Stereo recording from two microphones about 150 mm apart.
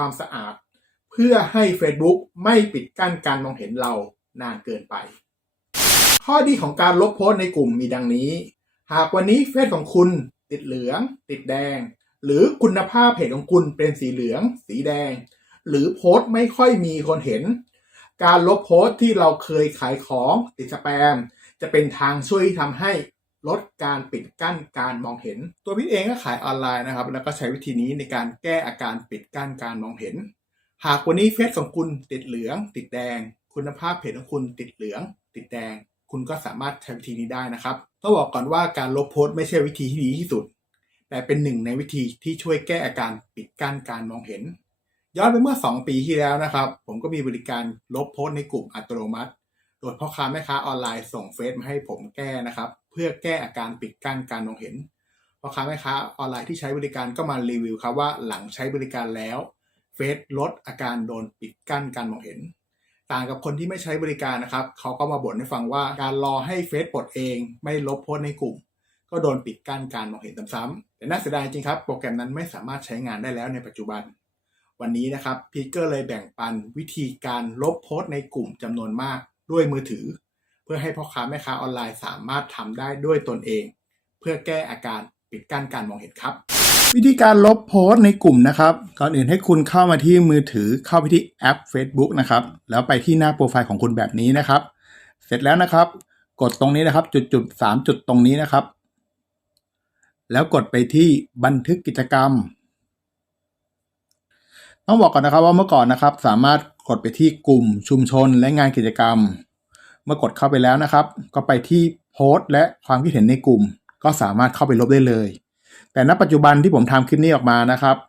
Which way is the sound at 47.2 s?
Centre (ahead or behind).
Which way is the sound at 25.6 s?
Centre (ahead or behind).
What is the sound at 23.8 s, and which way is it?
Speech, 20° left (ahead or behind).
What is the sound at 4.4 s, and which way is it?
Speech, 15° left (ahead or behind).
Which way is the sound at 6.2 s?
20° left (ahead or behind).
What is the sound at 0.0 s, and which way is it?
Speech, 15° left (ahead or behind).